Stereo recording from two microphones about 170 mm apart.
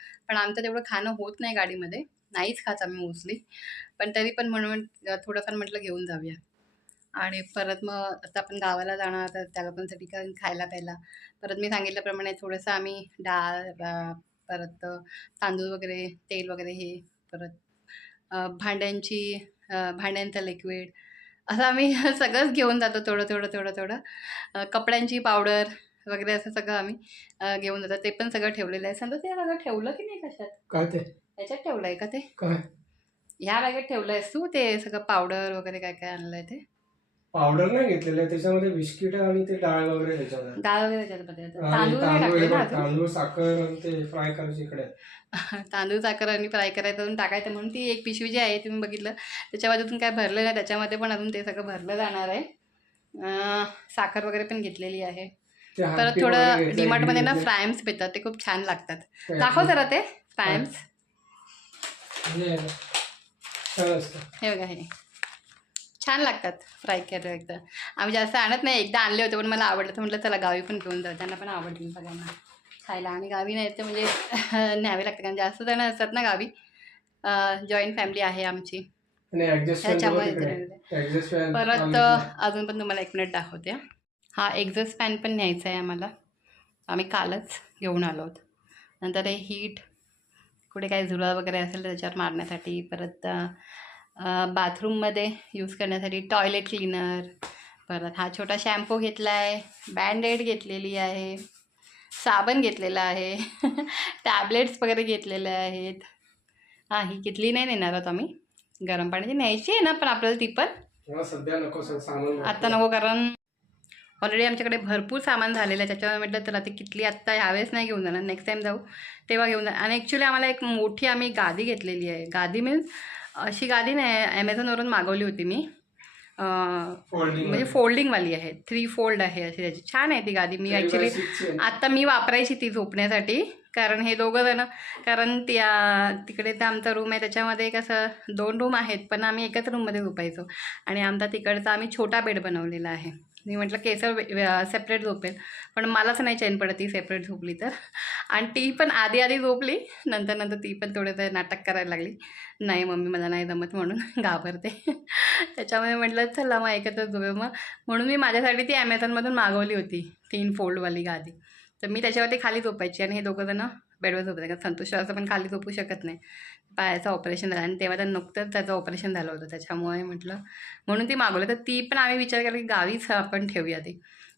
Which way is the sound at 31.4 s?
15° right (ahead or behind).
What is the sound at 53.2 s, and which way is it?
A woman's voice, 10° right (ahead or behind).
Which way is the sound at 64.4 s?
10° left (ahead or behind).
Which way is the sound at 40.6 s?
10° right (ahead or behind).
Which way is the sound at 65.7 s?
5° left (ahead or behind).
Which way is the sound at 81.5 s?
Centre (ahead or behind).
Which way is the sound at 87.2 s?
15° right (ahead or behind).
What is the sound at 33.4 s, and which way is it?
Speech, 5° right (ahead or behind).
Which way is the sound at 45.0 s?
5° right (ahead or behind).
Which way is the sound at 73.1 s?
Centre (ahead or behind).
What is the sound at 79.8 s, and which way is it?
Speech, centre (ahead or behind).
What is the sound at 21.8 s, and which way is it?
A woman's voice, centre (ahead or behind).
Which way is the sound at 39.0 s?
45° right (ahead or behind).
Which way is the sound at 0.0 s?
Centre (ahead or behind).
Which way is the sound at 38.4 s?
65° right (ahead or behind).